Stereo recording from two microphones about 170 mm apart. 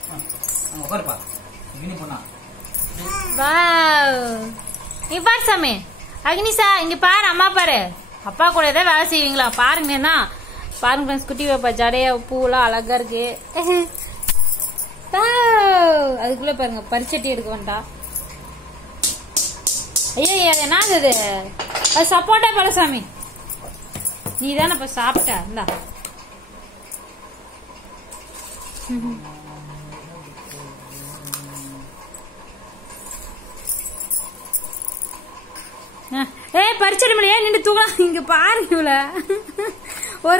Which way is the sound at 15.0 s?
10° right (ahead or behind).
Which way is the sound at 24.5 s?
5° right (ahead or behind).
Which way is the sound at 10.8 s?
Centre (ahead or behind).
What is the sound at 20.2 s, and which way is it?
A child's voice, 10° right (ahead or behind).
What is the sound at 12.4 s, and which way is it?
Speech, 10° right (ahead or behind).